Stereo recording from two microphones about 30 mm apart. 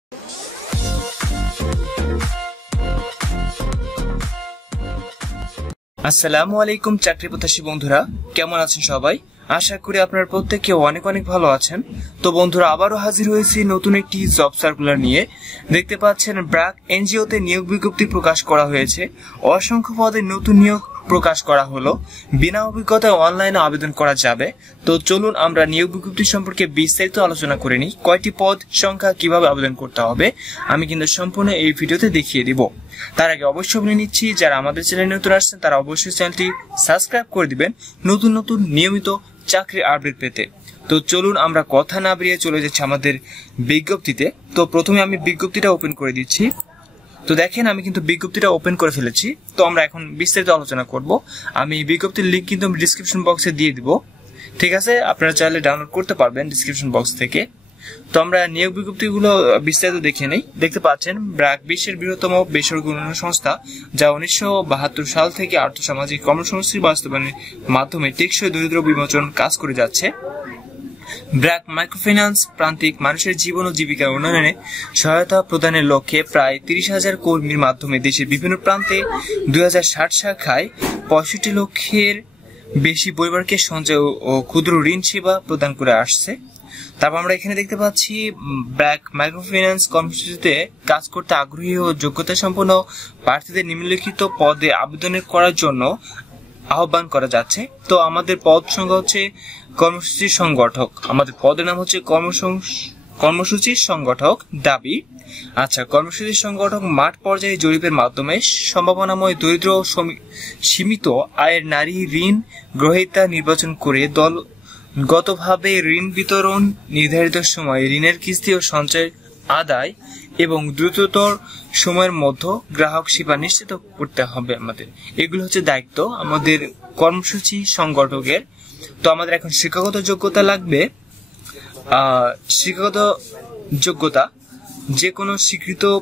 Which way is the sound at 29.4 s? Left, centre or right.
Centre.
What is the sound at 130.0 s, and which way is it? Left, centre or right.
Speech, right.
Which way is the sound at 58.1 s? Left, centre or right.
Right.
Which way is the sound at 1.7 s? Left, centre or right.
Centre.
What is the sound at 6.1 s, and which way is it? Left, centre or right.
Speech, centre.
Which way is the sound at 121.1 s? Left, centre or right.
Right.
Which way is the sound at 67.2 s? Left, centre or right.
Right.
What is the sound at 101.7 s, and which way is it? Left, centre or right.
Speech, right.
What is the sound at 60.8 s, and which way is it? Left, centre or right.
Speech, right.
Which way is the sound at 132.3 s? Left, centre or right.
Right.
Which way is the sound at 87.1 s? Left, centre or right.
Centre.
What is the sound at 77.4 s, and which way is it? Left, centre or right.
Speech, right.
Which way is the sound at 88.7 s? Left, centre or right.
Right.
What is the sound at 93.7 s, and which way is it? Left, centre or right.
A man's voice, right.